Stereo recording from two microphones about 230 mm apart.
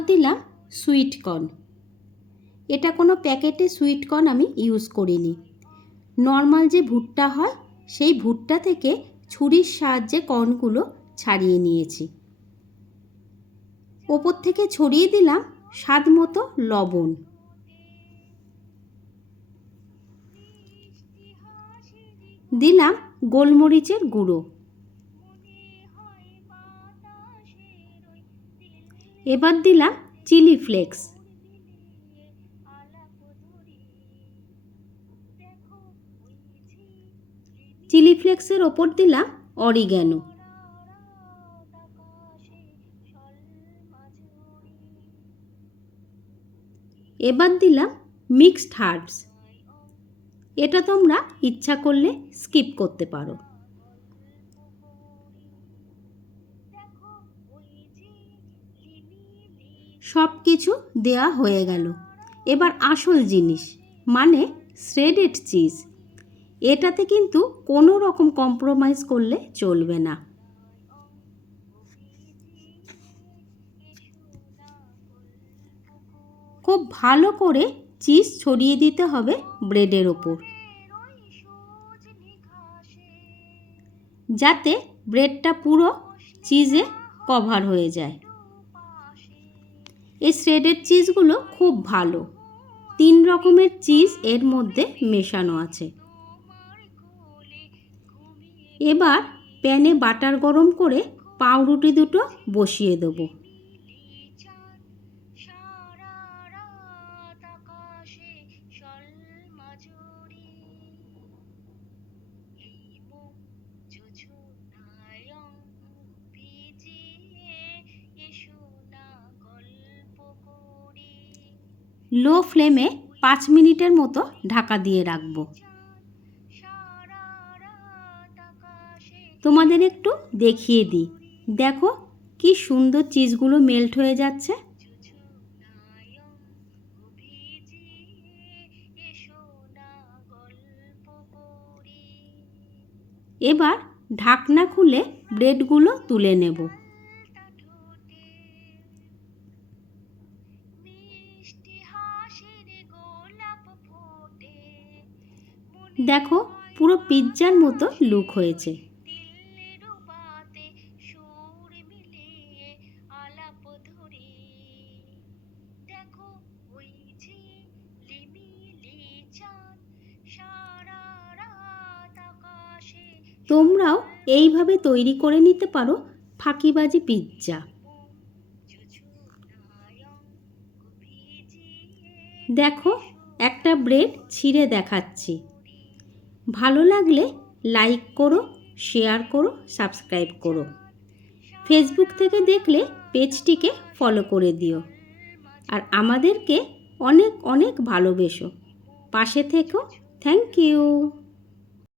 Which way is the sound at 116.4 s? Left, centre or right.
Left.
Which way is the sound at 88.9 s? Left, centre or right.
Left.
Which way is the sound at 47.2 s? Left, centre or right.
Centre.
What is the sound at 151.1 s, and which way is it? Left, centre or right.
Child singing, left.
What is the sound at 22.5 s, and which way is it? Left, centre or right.
Speech, centre.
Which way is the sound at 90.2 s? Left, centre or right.
Centre.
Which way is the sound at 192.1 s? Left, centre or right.
Centre.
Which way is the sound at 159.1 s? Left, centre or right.
Left.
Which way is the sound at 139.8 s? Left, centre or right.
Left.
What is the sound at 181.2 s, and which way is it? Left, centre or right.
Vehicle, left.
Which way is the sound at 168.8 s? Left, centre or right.
Left.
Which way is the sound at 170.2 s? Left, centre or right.
Left.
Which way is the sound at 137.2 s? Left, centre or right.
Left.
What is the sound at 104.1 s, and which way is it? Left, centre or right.
Music, left.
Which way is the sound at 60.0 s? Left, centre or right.
Centre.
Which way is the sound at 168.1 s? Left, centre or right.
Left.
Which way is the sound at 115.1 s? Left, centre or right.
Left.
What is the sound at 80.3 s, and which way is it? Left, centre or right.
Meow, left.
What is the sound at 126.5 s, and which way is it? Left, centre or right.
Music, left.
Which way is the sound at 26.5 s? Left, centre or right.
Left.